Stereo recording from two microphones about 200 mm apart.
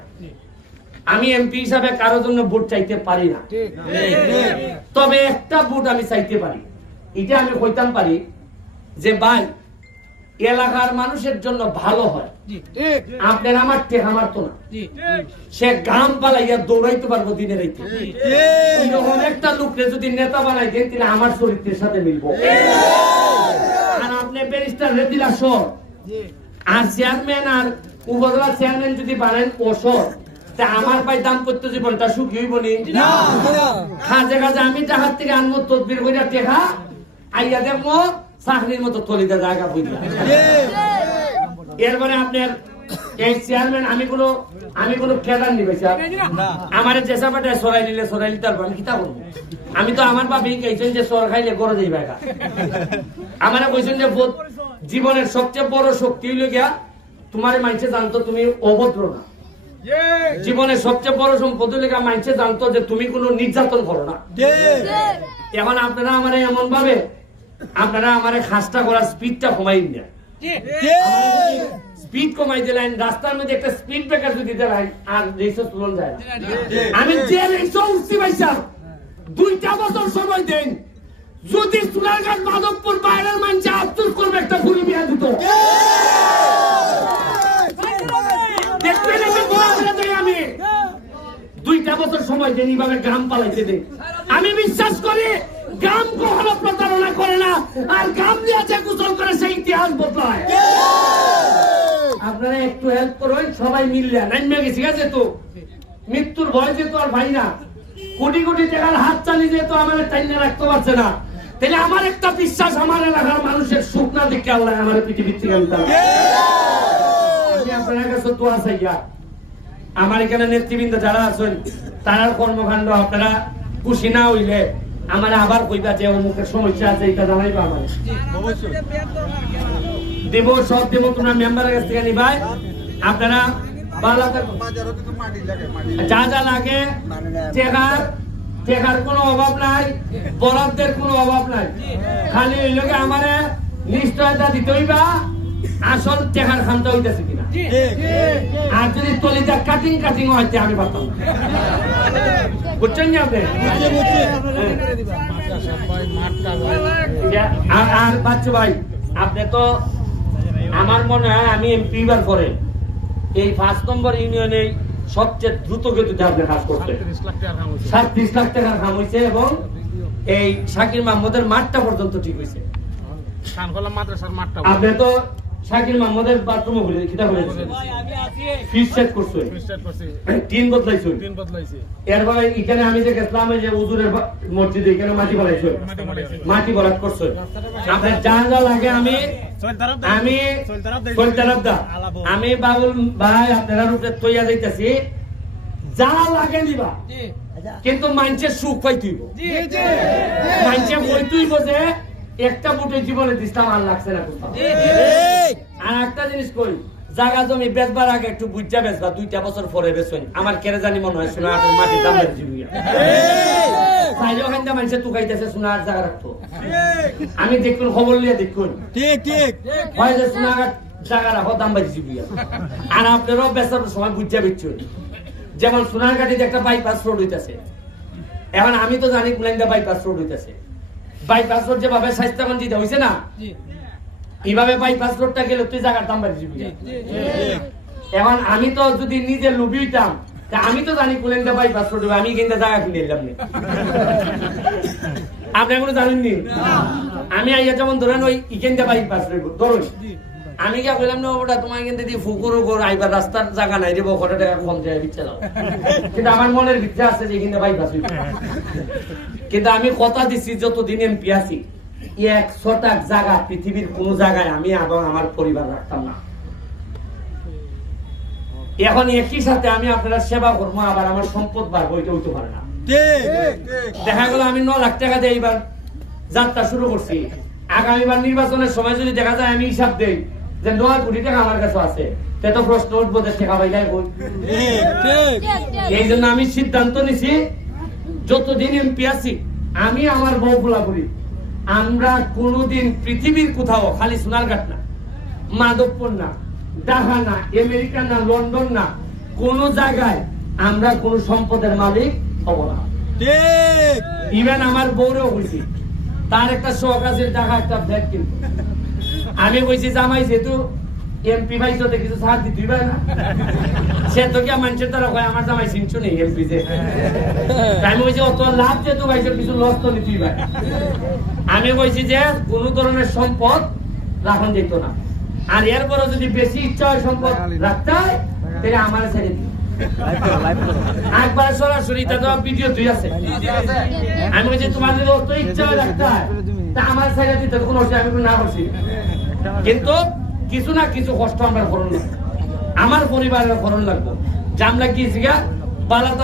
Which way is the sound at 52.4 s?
35° left (ahead or behind).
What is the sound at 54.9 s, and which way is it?
A man's voice, centre (ahead or behind).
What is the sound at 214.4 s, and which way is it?
A man's voice, centre (ahead or behind).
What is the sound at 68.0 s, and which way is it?
A man's voice, 5° right (ahead or behind).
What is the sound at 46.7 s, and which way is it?
A man's voice, centre (ahead or behind).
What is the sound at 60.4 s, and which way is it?
A man's voice, centre (ahead or behind).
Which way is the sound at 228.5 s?
10° left (ahead or behind).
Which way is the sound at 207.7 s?
10° left (ahead or behind).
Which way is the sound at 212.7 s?
40° left (ahead or behind).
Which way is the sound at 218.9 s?
35° left (ahead or behind).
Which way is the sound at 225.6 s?
10° left (ahead or behind).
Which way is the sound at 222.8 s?
5° left (ahead or behind).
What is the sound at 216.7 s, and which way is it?
A man's voice, 55° left (ahead or behind).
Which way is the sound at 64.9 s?
Centre (ahead or behind).